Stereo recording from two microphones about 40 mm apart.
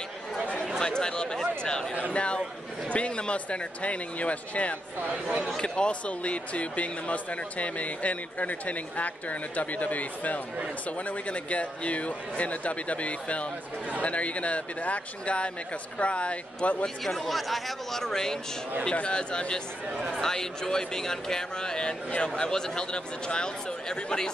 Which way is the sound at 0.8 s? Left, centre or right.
Centre.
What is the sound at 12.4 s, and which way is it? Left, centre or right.
Speech, left.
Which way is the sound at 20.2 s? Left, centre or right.
Centre.